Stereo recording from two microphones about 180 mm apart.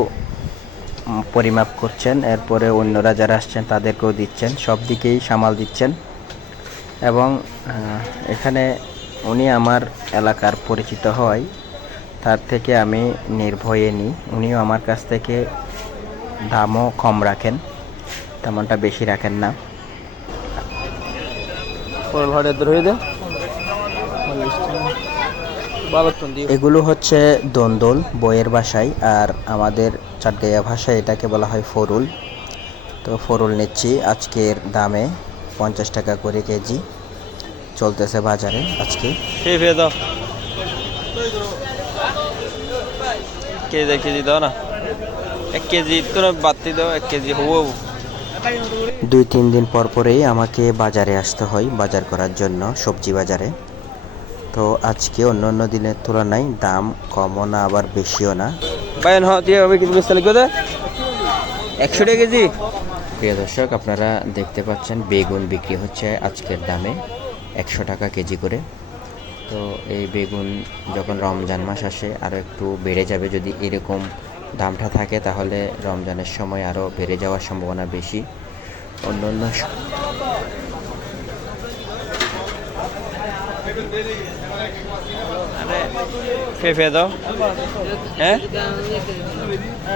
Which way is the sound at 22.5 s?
20° right (ahead or behind).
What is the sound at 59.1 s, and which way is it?
Speech, centre (ahead or behind).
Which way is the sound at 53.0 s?
10° left (ahead or behind).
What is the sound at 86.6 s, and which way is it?
Speech, 40° right (ahead or behind).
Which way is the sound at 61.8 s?
65° right (ahead or behind).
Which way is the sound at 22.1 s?
20° right (ahead or behind).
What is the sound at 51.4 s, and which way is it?
Speech, 25° left (ahead or behind).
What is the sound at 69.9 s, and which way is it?
Speech, 20° left (ahead or behind).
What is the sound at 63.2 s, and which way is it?
Speech, 25° left (ahead or behind).